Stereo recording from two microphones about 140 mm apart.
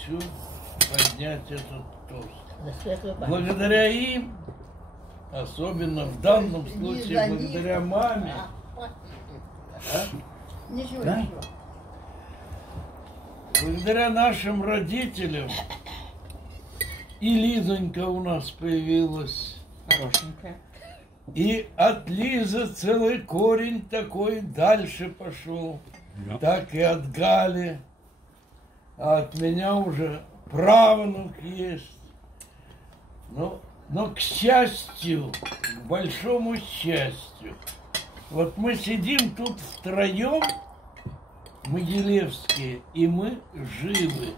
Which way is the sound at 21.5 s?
20° left (ahead or behind).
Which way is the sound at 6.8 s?
10° left (ahead or behind).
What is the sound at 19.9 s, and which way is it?
Speech, 25° right (ahead or behind).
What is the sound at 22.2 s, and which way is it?
Speech, 15° left (ahead or behind).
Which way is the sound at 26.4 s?
15° left (ahead or behind).